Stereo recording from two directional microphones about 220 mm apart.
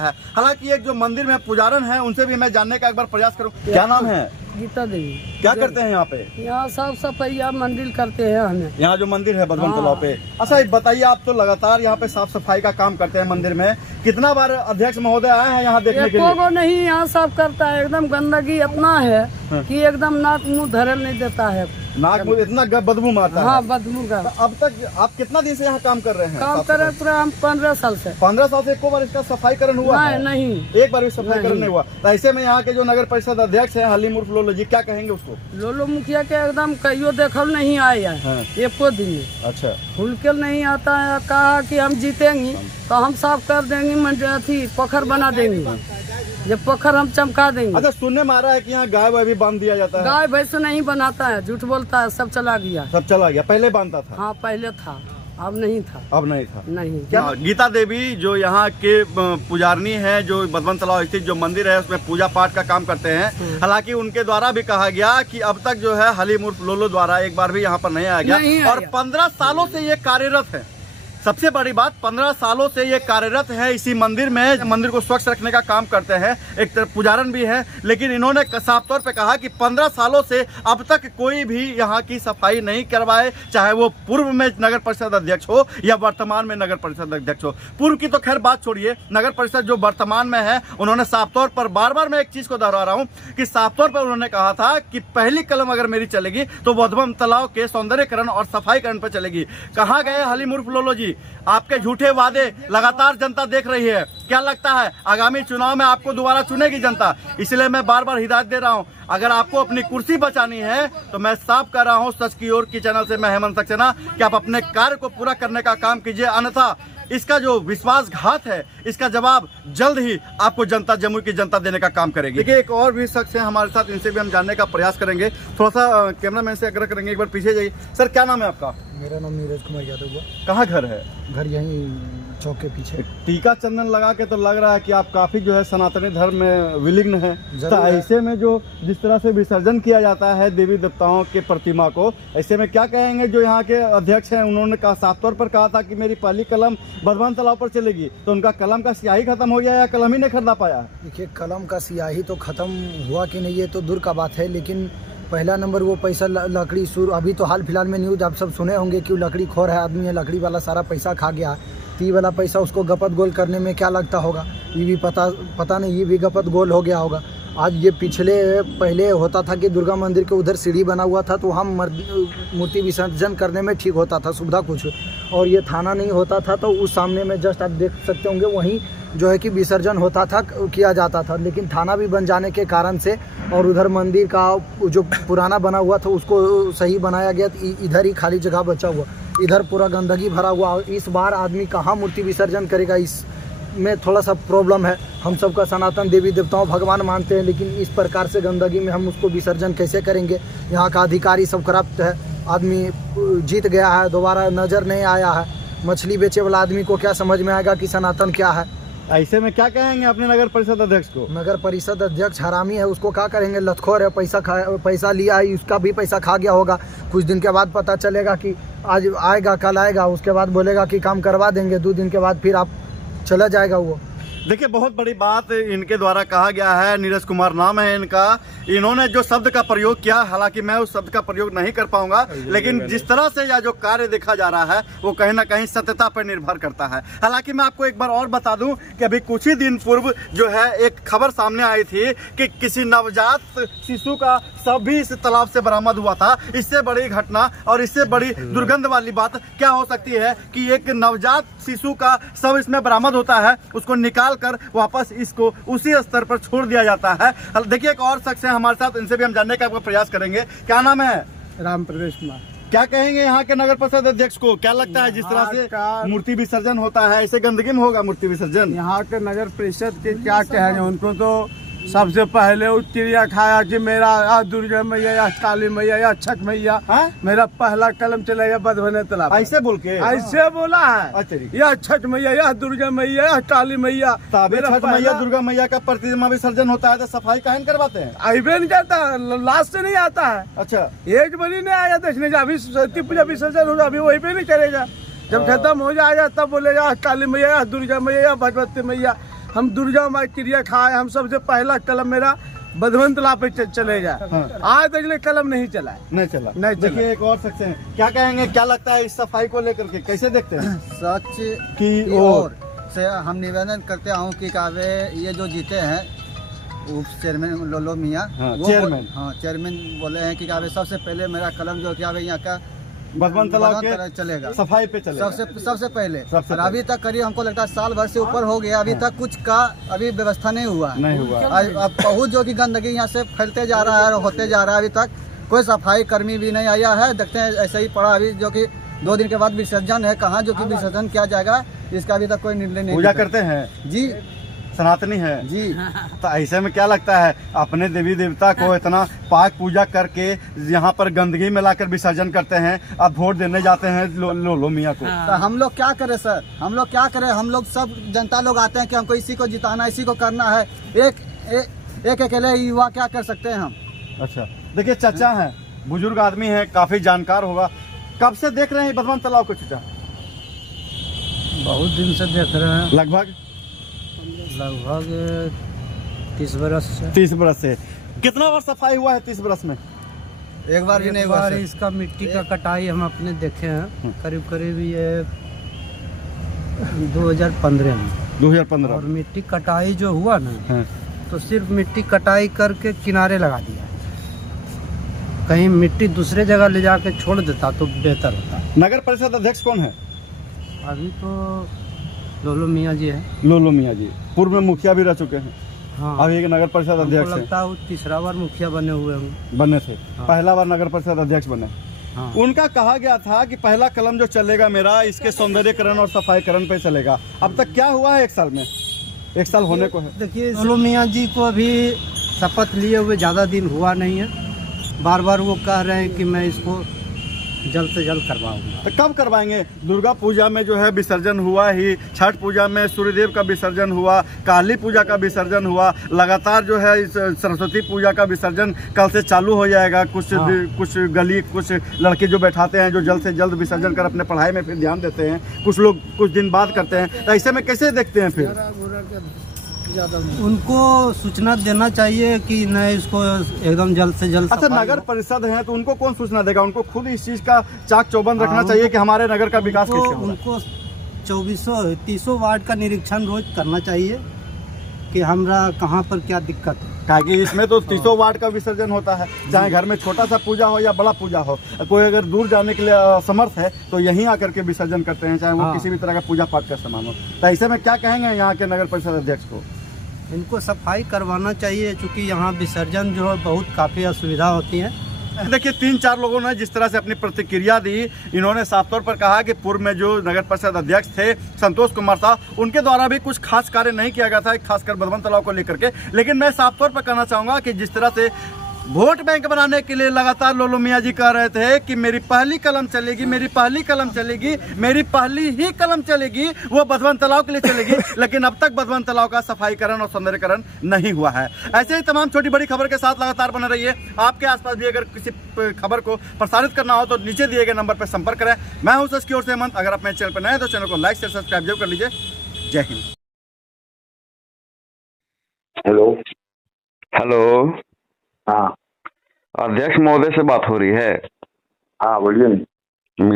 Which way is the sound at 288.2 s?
15° right (ahead or behind).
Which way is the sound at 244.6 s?
10° right (ahead or behind).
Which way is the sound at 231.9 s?
15° right (ahead or behind).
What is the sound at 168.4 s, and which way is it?
Speech, 15° right (ahead or behind).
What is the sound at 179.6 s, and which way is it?
Speech, 10° right (ahead or behind).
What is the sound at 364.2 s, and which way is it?
Speech, 30° left (ahead or behind).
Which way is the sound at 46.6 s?
5° right (ahead or behind).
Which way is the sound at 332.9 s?
25° right (ahead or behind).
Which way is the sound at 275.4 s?
15° right (ahead or behind).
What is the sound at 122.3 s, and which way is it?
Speech, 25° right (ahead or behind).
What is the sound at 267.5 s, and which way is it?
Speech, 15° left (ahead or behind).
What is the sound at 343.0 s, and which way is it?
Speech, 20° left (ahead or behind).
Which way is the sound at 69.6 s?
5° right (ahead or behind).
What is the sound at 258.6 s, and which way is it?
Speech, centre (ahead or behind).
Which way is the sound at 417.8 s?
30° left (ahead or behind).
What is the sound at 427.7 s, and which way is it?
Speech, 5° right (ahead or behind).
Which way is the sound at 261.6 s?
20° right (ahead or behind).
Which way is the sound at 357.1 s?
30° right (ahead or behind).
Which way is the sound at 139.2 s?
25° left (ahead or behind).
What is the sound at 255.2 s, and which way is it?
Speech, 10° right (ahead or behind).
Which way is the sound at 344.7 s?
20° left (ahead or behind).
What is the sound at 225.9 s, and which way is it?
Speech, 10° right (ahead or behind).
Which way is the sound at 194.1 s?
10° right (ahead or behind).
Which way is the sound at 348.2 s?
15° left (ahead or behind).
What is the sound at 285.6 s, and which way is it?
Speech, 25° left (ahead or behind).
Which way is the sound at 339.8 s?
25° right (ahead or behind).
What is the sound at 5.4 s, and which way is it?
A man's voice, 25° left (ahead or behind).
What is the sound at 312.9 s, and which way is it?
Speech, 25° right (ahead or behind).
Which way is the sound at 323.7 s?
20° right (ahead or behind).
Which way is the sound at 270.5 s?
25° right (ahead or behind).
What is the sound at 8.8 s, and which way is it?
A man's voice, 25° left (ahead or behind).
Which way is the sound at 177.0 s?
5° left (ahead or behind).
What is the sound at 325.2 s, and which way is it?
Speech, 20° right (ahead or behind).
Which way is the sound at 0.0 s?
25° right (ahead or behind).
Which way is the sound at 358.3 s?
20° right (ahead or behind).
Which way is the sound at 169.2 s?
Centre (ahead or behind).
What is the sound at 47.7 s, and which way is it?
Speech, 30° left (ahead or behind).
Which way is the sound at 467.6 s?
15° left (ahead or behind).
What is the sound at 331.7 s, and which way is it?
Music, 15° right (ahead or behind).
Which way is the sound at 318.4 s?
30° left (ahead or behind).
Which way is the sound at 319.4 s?
25° right (ahead or behind).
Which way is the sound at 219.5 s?
15° right (ahead or behind).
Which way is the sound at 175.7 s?
5° right (ahead or behind).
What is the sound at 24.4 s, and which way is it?
A man's voice, 25° left (ahead or behind).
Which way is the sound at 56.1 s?
25° left (ahead or behind).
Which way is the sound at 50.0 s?
10° right (ahead or behind).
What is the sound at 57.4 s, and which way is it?
Speech, centre (ahead or behind).